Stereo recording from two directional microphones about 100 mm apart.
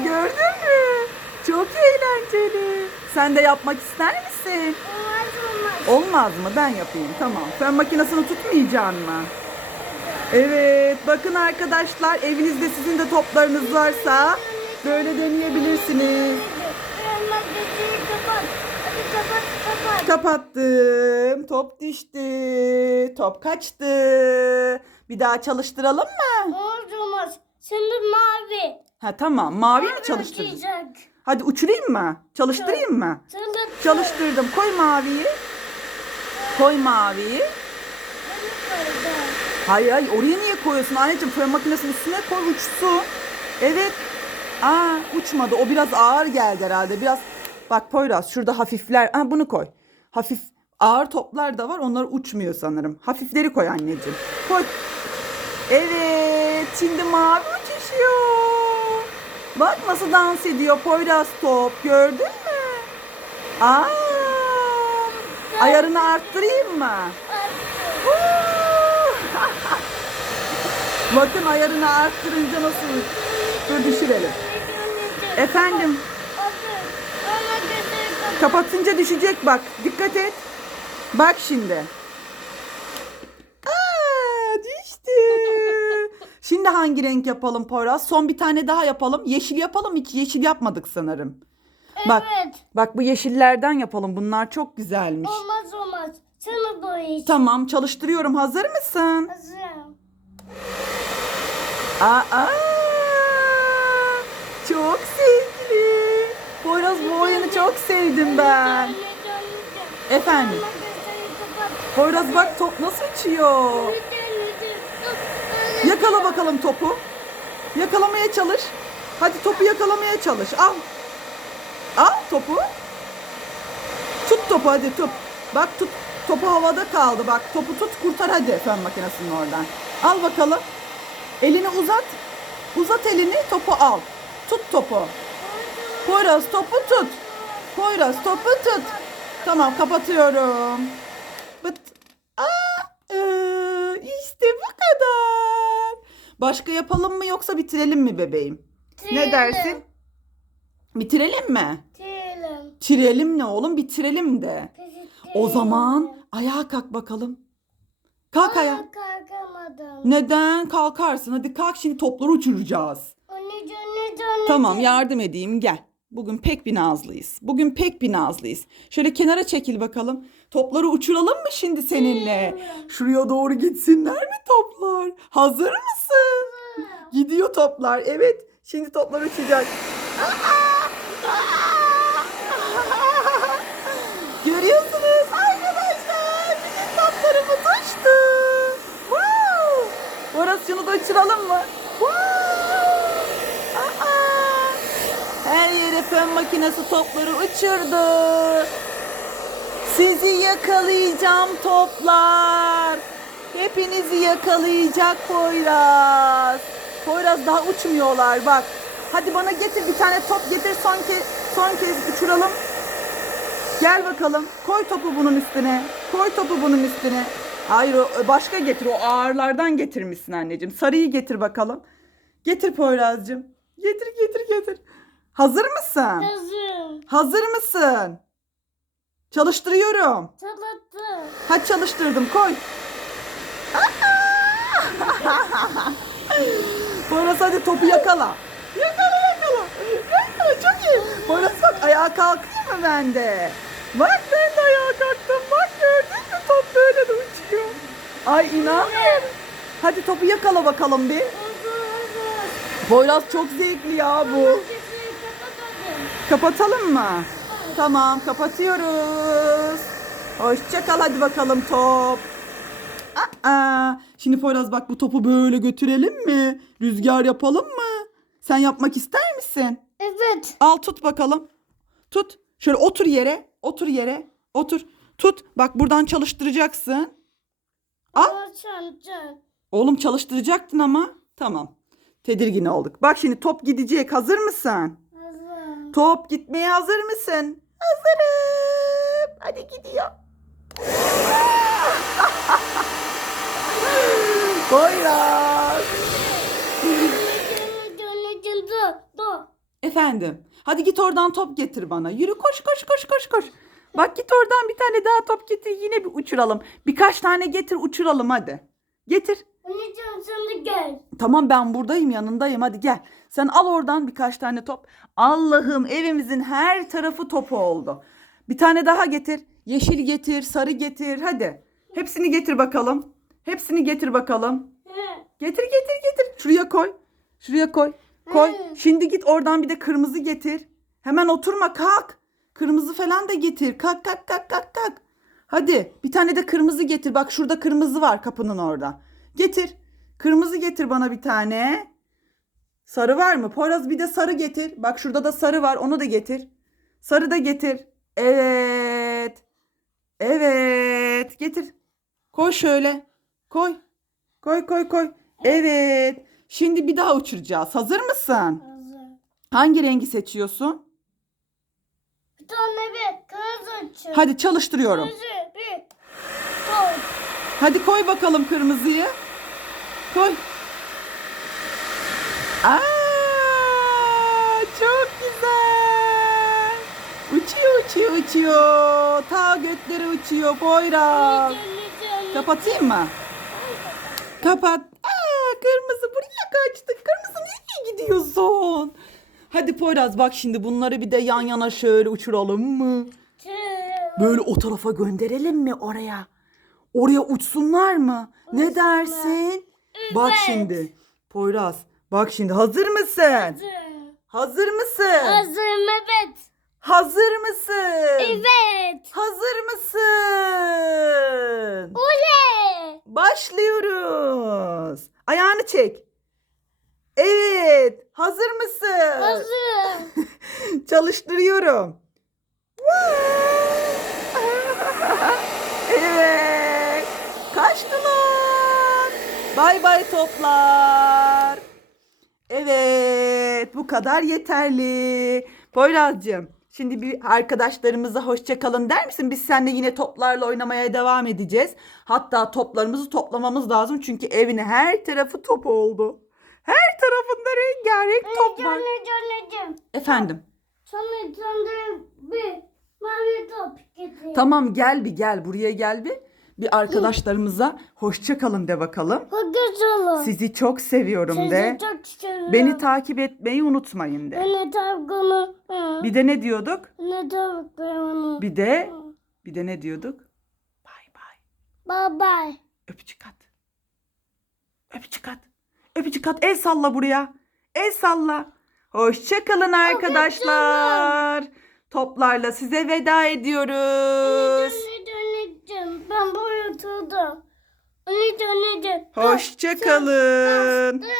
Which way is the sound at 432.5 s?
40° right (ahead or behind).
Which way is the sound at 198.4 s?
20° right (ahead or behind).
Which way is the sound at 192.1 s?
30° right (ahead or behind).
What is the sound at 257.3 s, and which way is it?
A woman's voice, 45° right (ahead or behind).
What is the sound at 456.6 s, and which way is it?
A woman's voice, 45° left (ahead or behind).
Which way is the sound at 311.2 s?
45° right (ahead or behind).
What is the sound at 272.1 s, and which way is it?
A woman's voice, 70° right (ahead or behind).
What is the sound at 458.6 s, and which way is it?
Child singing, 35° left (ahead or behind).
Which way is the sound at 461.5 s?
35° left (ahead or behind).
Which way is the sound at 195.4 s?
40° right (ahead or behind).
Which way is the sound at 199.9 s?
35° right (ahead or behind).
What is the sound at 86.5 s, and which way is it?
A woman's voice, 35° right (ahead or behind).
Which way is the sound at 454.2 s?
35° left (ahead or behind).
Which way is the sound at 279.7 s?
60° right (ahead or behind).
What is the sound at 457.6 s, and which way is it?
A woman's voice, 45° left (ahead or behind).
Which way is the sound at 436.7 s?
15° left (ahead or behind).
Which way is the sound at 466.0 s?
20° left (ahead or behind).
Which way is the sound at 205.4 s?
30° right (ahead or behind).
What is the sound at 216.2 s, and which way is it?
A woman's voice, 30° right (ahead or behind).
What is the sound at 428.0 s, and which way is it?
Howl, 40° right (ahead or behind).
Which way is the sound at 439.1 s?
30° left (ahead or behind).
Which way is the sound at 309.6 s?
30° left (ahead or behind).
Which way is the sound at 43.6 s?
30° right (ahead or behind).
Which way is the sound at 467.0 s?
40° left (ahead or behind).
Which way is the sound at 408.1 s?
80° left.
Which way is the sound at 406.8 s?
30° right (ahead or behind).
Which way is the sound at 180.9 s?
10° right (ahead or behind).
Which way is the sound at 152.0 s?
30° left (ahead or behind).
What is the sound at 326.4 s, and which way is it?
A woman's voice, 40° right (ahead or behind).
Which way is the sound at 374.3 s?
50° right (ahead or behind).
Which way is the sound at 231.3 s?
40° right (ahead or behind).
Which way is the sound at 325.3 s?
15° right (ahead or behind).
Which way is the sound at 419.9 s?
40° right (ahead or behind).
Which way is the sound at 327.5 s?
55° left (ahead or behind).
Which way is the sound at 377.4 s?
40° right (ahead or behind).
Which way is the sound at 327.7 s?
35° left (ahead or behind).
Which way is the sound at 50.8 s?
45° right (ahead or behind).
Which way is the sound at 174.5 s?
90° right.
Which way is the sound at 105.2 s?
30° right (ahead or behind).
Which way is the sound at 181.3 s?
45° right (ahead or behind).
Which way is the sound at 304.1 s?
15° right (ahead or behind).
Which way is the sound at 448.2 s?
25° left (ahead or behind).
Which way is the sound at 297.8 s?
40° left (ahead or behind).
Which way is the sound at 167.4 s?
70° right (ahead or behind).